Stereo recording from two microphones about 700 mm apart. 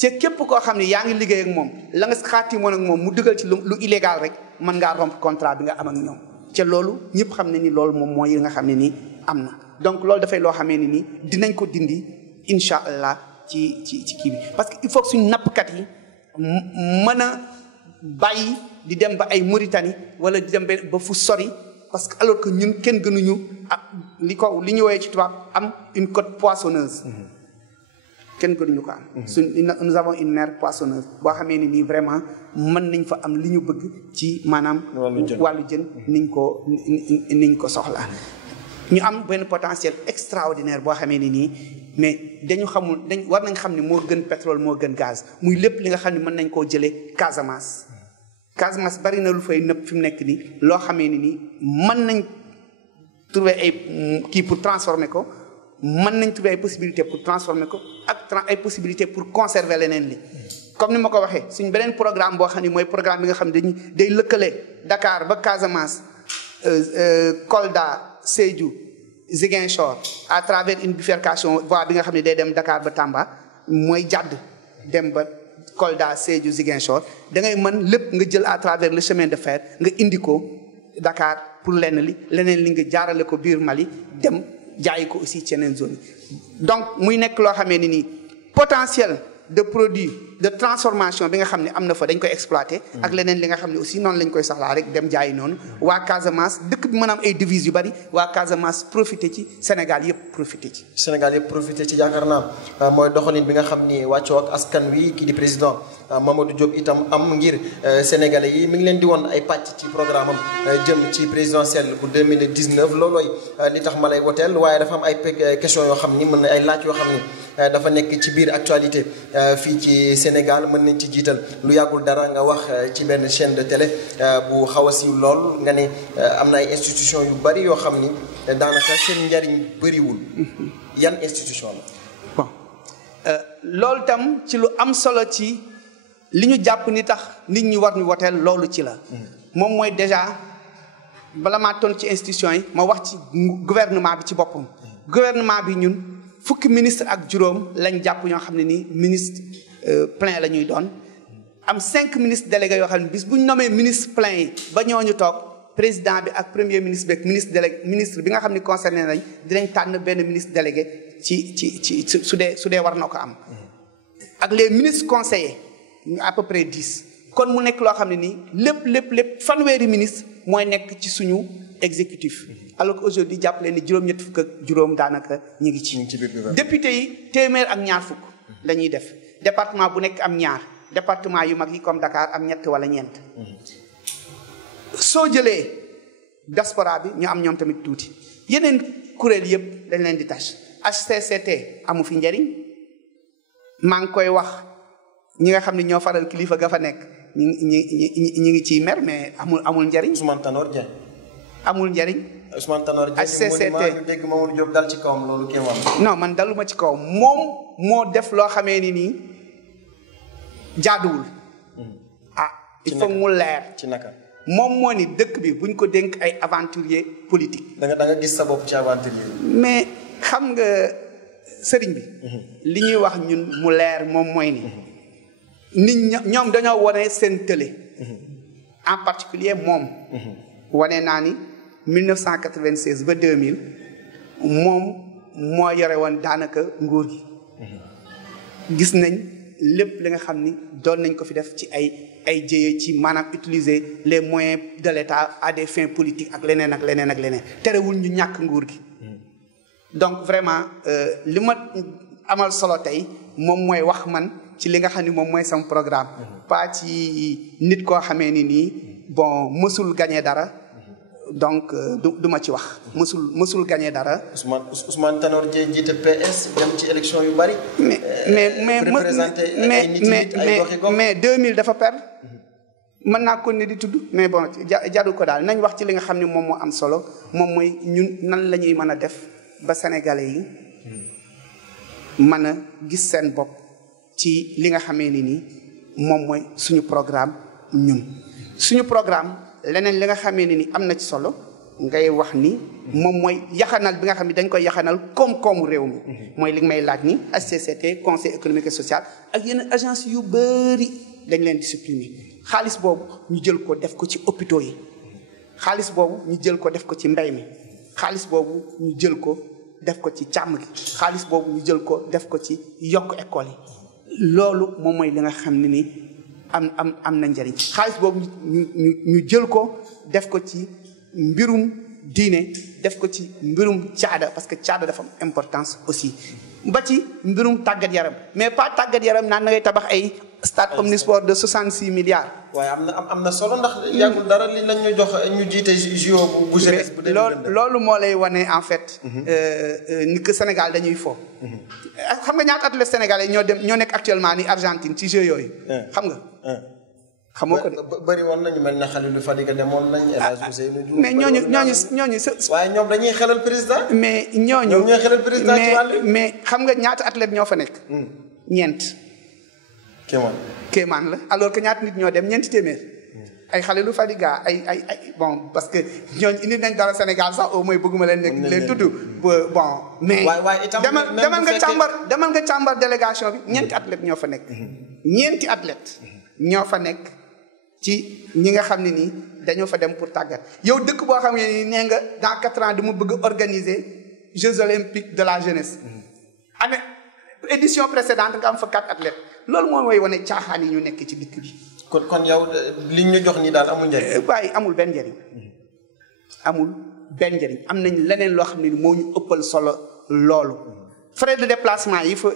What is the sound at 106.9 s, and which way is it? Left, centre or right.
A man's voice, left.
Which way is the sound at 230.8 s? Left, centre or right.
Right.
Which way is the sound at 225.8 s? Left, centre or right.
Right.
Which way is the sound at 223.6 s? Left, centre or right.
Right.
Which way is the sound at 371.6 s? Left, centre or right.
Right.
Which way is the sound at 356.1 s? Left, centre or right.
Right.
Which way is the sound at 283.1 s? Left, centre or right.
Right.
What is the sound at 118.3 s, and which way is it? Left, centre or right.
A man's voice, left.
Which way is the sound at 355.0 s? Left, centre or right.
Left.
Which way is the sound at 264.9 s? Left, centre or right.
Left.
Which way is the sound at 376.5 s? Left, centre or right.
Right.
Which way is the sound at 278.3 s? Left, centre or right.
Right.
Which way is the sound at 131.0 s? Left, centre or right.
Left.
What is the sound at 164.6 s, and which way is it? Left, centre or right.
A man's voice, right.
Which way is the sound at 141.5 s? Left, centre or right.
Right.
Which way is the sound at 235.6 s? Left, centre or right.
Right.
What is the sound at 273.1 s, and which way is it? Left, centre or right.
A man's voice, right.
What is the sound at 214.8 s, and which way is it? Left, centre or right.
A man's voice, right.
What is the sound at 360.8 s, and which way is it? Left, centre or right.
A man's voice, right.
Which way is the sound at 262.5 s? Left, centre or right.
Right.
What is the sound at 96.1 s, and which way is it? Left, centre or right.
A man's voice, right.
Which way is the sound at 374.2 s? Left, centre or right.
Right.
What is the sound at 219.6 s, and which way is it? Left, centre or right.
A man's voice, right.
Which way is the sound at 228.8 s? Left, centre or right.
Right.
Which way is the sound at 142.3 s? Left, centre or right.
Right.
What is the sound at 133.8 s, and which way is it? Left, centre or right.
A man's voice, right.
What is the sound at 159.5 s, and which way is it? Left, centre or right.
A man's voice, right.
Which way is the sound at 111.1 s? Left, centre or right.
Left.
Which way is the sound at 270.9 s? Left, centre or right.
Right.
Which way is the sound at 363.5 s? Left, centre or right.
Right.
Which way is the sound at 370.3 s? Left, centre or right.
Left.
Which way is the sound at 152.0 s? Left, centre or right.
Right.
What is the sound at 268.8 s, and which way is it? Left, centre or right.
A man's voice, left.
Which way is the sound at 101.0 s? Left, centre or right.
Left.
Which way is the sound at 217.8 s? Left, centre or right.
Left.